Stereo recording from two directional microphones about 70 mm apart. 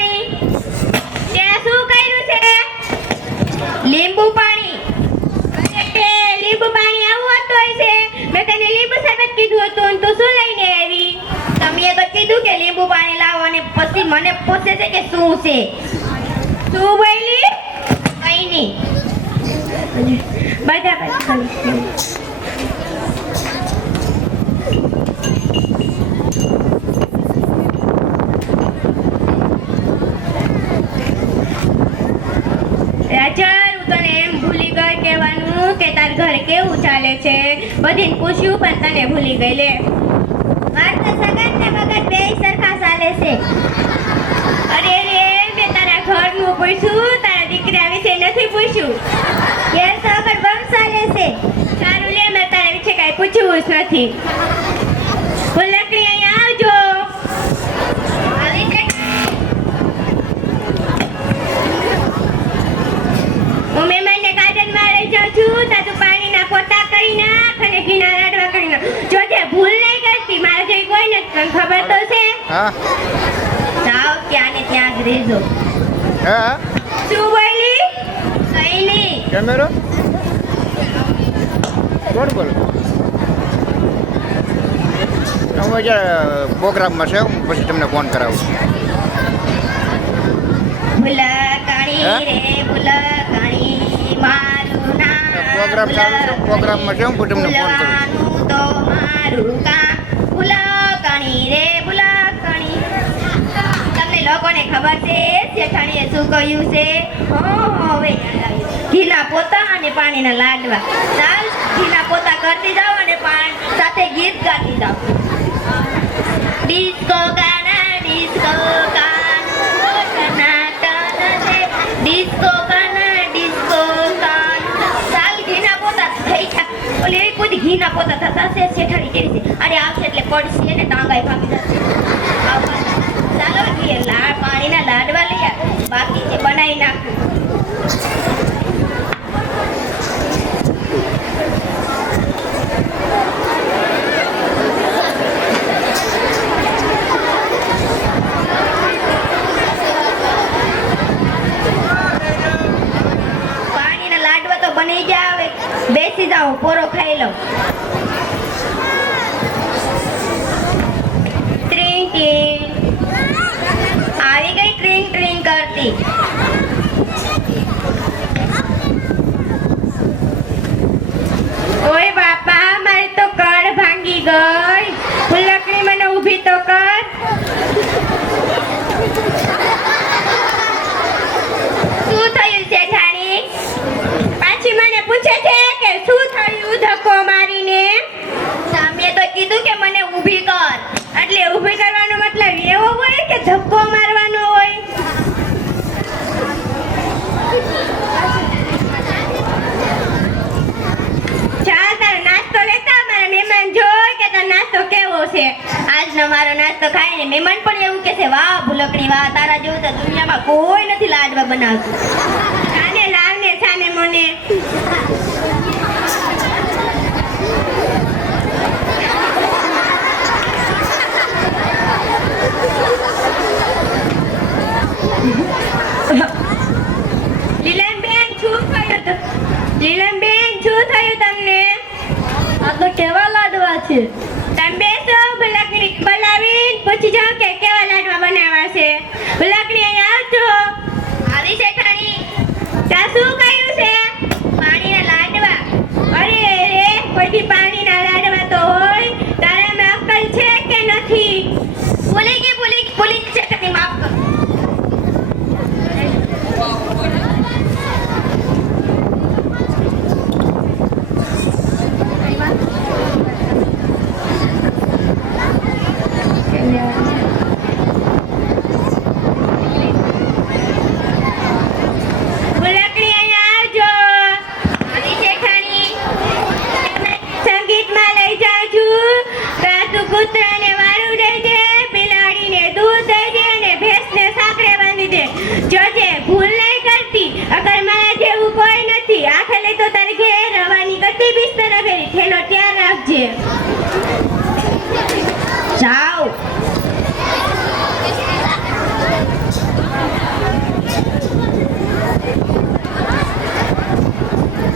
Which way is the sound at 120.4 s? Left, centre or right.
Right.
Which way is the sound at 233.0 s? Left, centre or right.
Right.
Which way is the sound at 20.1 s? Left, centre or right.
Right.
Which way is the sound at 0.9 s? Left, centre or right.
Right.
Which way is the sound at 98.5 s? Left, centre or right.
Right.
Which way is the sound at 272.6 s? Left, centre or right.
Right.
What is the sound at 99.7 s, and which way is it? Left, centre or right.
Horse, right.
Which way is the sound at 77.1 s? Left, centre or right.
Right.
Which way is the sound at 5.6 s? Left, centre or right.
Right.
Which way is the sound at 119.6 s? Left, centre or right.
Left.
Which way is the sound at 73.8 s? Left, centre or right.
Right.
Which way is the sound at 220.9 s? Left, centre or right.
Left.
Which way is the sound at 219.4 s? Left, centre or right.
Left.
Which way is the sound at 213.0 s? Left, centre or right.
Right.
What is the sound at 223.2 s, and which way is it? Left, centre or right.
Chatter, left.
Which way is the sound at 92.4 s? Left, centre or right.
Right.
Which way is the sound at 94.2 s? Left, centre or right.
Right.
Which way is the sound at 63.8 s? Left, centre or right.
Right.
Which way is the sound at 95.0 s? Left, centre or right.
Right.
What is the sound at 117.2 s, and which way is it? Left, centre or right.
Singing, right.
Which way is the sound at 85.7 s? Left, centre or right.
Centre.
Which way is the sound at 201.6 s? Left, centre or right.
Right.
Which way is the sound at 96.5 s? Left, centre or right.
Centre.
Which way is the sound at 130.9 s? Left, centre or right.
Right.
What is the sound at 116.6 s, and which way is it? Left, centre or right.
A woman's voice, right.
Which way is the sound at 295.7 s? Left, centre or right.
Right.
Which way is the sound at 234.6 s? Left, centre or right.
Right.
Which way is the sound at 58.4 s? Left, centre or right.
Right.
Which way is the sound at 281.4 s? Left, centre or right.
Right.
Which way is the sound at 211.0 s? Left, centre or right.
Right.